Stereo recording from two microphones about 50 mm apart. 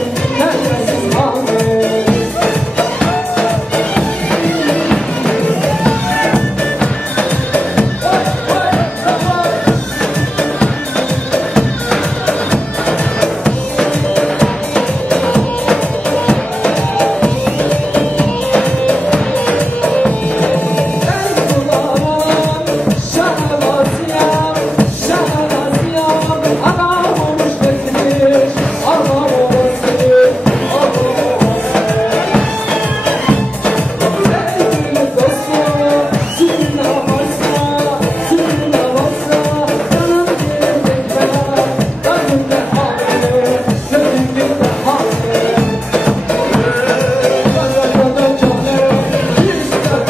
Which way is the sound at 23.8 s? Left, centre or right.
Left.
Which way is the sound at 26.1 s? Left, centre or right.
Left.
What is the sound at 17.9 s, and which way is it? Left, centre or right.
Music, left.